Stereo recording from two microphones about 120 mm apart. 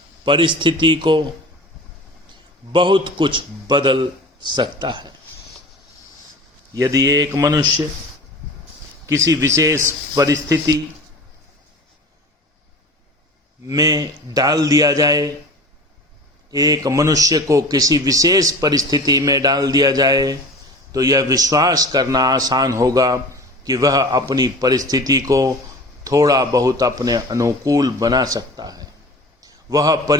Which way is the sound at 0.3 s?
45° right (ahead or behind).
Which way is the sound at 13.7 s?
30° right (ahead or behind).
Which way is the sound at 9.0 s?
25° right (ahead or behind).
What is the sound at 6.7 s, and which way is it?
A man's voice, 30° right (ahead or behind).